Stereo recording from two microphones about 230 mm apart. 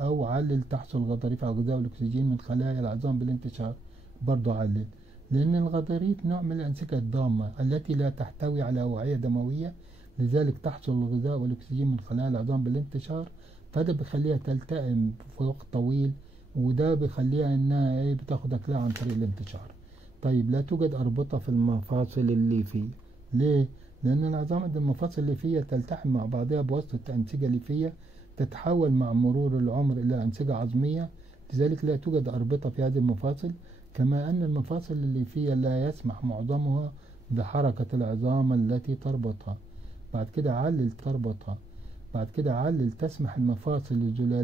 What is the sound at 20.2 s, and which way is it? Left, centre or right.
Speech, right.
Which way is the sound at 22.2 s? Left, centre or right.
Right.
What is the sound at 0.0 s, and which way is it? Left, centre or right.
Speech, right.